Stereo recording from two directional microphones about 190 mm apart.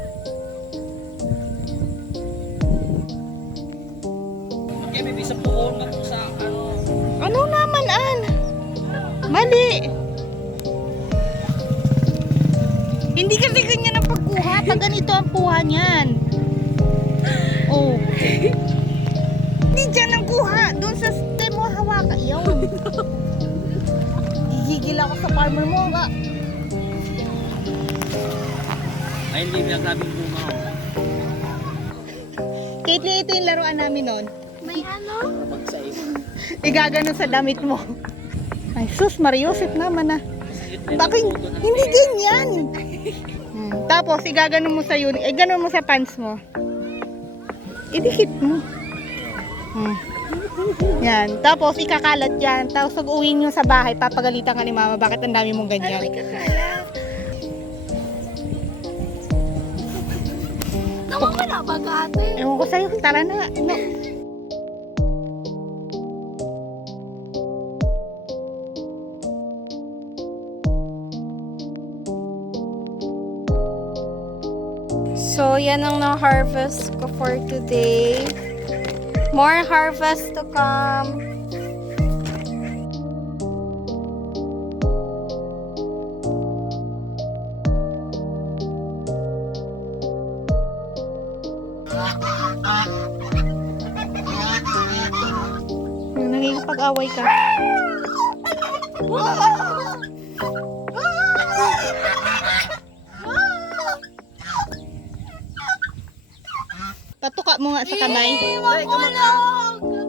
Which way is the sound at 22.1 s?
20° left (ahead or behind).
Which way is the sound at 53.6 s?
5° left (ahead or behind).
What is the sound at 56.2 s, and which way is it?
Speech, 5° left (ahead or behind).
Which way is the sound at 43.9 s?
15° right (ahead or behind).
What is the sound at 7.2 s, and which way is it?
Music, 5° right (ahead or behind).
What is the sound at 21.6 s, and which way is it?
Music, 20° left (ahead or behind).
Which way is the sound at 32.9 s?
45° right (ahead or behind).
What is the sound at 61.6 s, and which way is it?
Speech, 20° right (ahead or behind).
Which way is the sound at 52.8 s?
25° left (ahead or behind).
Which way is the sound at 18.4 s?
60° left (ahead or behind).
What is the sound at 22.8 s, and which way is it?
Music, centre (ahead or behind).